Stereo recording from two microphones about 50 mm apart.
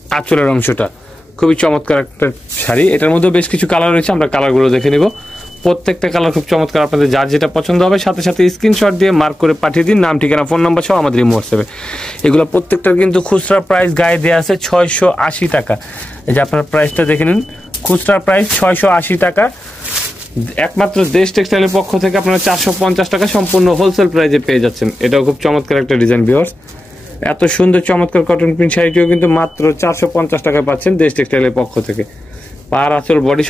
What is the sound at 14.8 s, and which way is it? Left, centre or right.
Speech, left.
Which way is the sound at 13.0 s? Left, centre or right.
Left.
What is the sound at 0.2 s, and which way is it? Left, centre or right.
Speech, left.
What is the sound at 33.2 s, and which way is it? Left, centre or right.
Speech, centre.